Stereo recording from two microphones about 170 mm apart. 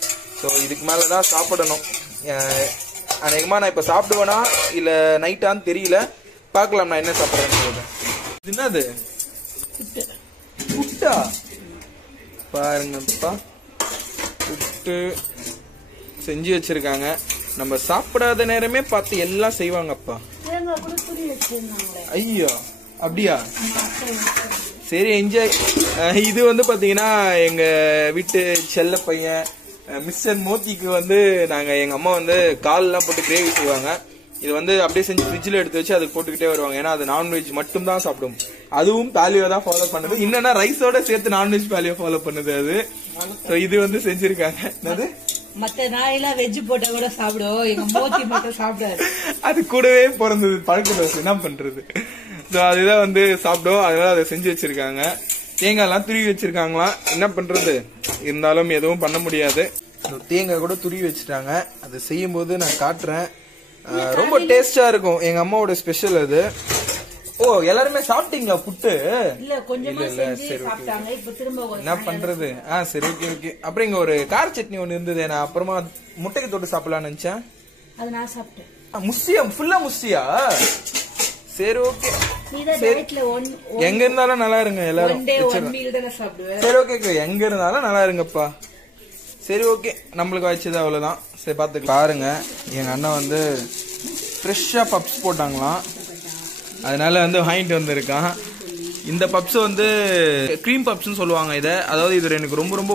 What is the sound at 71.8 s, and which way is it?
A man's voice, centre (ahead or behind).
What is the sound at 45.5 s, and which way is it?
Speech, 55° left (ahead or behind).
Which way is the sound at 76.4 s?
15° right (ahead or behind).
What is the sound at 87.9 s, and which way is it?
Speech, centre (ahead or behind).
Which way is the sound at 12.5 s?
5° right (ahead or behind).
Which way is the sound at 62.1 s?
Centre (ahead or behind).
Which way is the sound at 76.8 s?
Centre (ahead or behind).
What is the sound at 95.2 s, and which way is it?
Speech, 10° right (ahead or behind).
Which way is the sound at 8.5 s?
Centre (ahead or behind).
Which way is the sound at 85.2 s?
70° left (ahead or behind).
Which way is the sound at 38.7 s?
25° left (ahead or behind).